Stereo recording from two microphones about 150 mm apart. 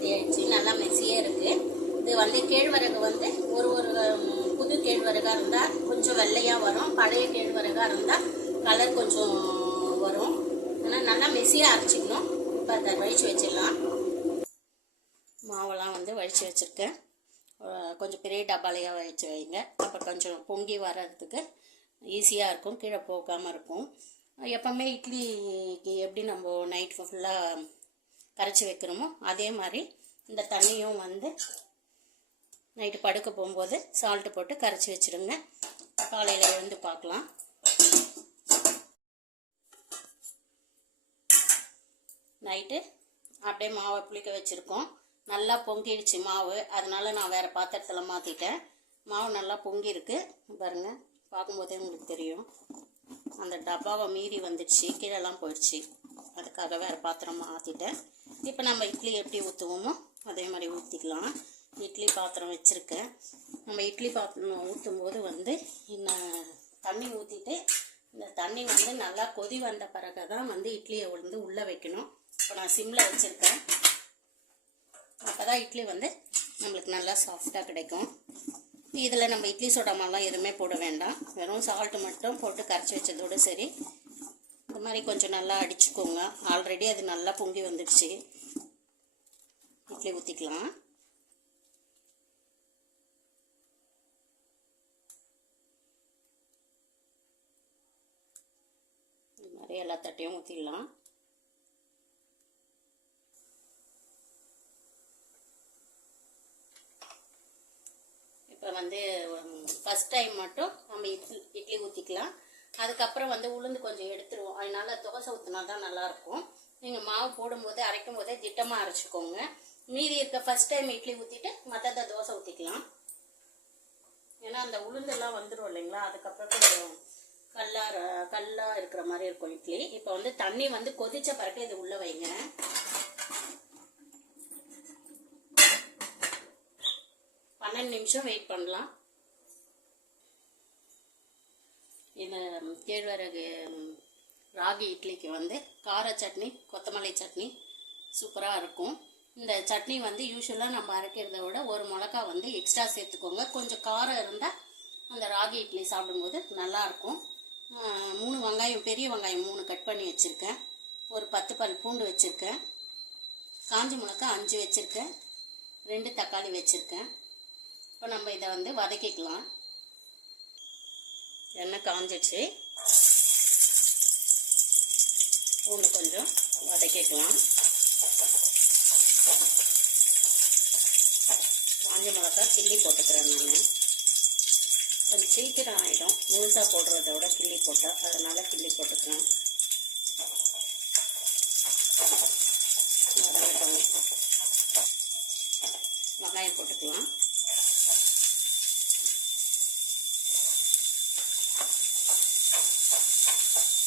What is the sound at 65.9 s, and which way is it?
A woman's voice, 50° right (ahead or behind).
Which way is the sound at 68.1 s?
40° right (ahead or behind).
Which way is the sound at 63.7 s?
80° right.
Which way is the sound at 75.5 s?
60° right (ahead or behind).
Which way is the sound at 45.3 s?
45° right (ahead or behind).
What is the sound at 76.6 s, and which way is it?
A woman's voice, 70° right (ahead or behind).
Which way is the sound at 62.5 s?
45° right (ahead or behind).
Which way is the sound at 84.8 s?
65° right (ahead or behind).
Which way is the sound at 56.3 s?
50° right (ahead or behind).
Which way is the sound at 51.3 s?
45° right (ahead or behind).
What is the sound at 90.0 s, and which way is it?
A woman's voice, 60° right (ahead or behind).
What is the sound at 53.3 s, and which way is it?
A woman's voice, 55° right (ahead or behind).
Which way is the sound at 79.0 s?
70° right (ahead or behind).